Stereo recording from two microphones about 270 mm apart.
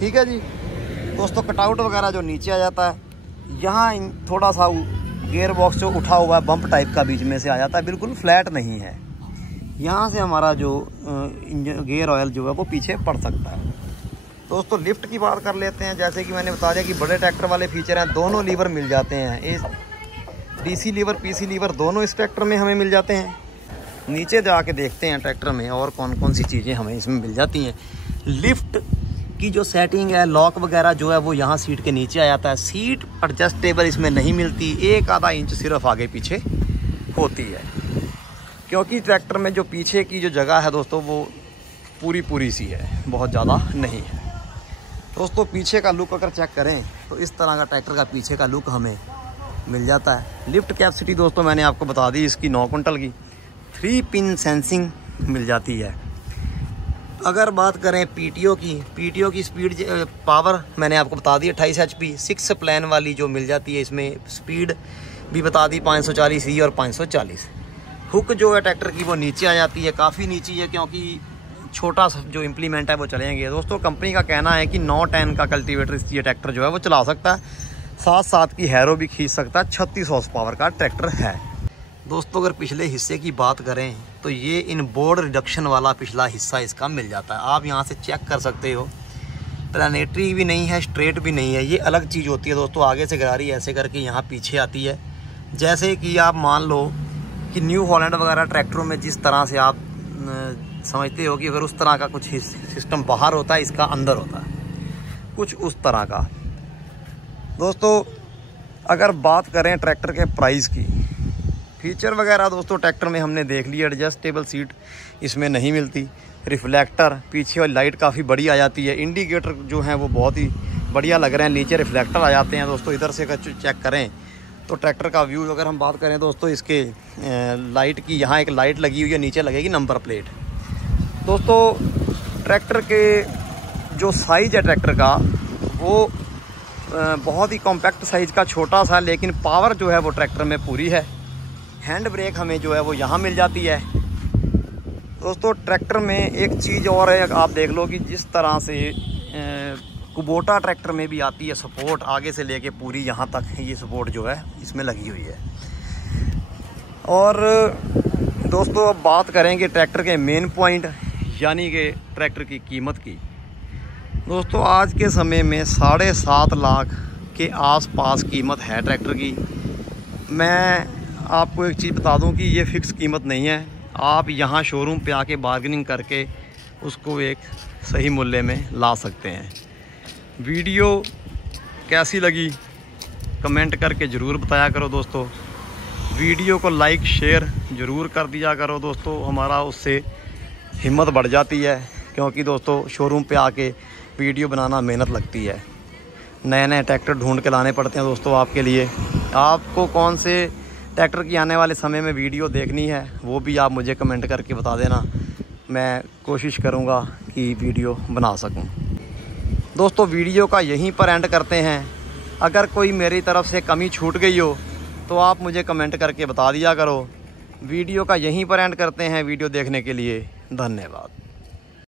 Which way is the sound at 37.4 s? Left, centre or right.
Left.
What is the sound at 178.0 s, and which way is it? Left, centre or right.
Speech, centre.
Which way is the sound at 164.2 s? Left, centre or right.
Centre.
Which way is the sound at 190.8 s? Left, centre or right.
Centre.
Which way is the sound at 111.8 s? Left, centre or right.
Centre.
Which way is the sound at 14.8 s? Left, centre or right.
Centre.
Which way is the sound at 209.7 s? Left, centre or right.
Centre.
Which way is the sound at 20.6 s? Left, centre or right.
Centre.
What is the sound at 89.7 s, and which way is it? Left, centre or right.
Speech, centre.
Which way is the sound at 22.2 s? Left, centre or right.
Centre.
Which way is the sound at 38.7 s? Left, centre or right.
Centre.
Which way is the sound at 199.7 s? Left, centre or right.
Centre.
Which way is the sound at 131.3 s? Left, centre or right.
Centre.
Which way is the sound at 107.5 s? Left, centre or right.
Centre.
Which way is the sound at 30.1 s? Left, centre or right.
Centre.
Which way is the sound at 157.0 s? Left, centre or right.
Centre.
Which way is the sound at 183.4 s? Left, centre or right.
Centre.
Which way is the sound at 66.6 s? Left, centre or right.
Centre.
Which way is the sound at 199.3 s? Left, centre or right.
Centre.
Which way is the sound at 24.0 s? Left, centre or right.
Centre.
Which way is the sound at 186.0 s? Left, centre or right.
Right.